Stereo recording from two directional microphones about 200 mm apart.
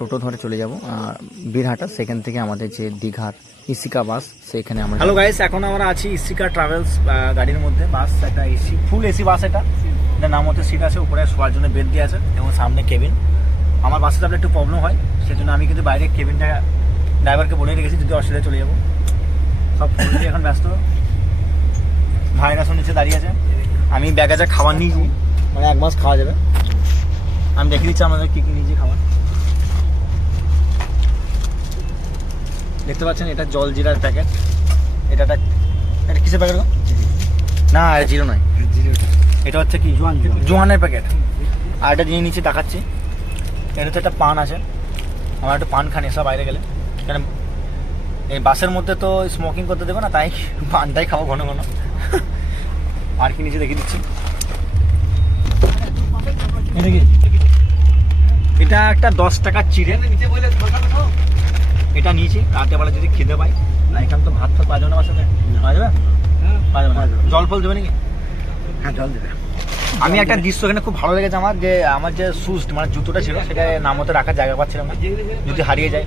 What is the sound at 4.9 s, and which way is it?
Speech, centre (ahead or behind).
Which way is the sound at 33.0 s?
10° left (ahead or behind).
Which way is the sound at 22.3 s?
15° right (ahead or behind).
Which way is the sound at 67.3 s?
Centre (ahead or behind).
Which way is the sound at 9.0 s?
5° right (ahead or behind).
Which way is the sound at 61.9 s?
5° right (ahead or behind).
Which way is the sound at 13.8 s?
5° right (ahead or behind).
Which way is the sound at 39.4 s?
10° right (ahead or behind).